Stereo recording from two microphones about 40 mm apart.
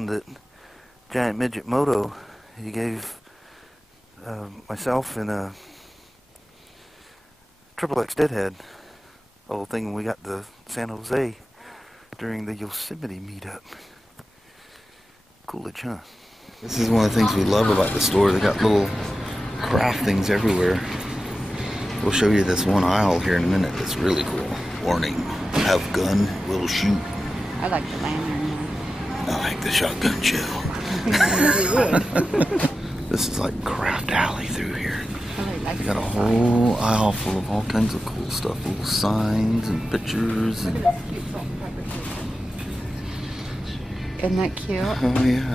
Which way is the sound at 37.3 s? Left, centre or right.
Centre.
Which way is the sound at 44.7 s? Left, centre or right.
Centre.